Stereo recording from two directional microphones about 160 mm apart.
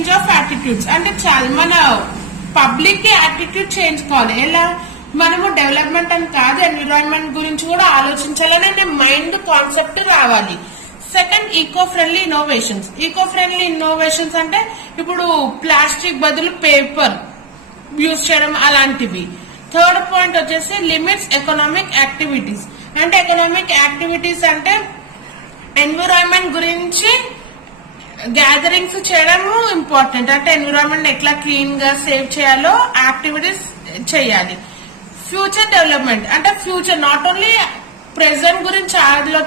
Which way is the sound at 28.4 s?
30° left (ahead or behind).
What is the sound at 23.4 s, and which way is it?
A woman's voice, 45° left (ahead or behind).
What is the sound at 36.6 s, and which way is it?
A woman's voice, 35° left (ahead or behind).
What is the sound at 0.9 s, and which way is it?
A woman's voice, 40° left (ahead or behind).